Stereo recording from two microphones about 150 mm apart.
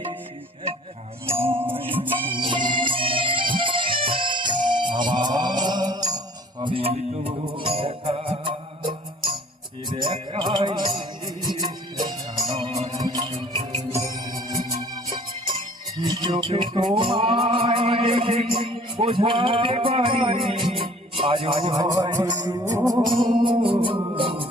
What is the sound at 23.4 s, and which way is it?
Music, 35° right (ahead or behind).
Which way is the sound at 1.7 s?
35° right (ahead or behind).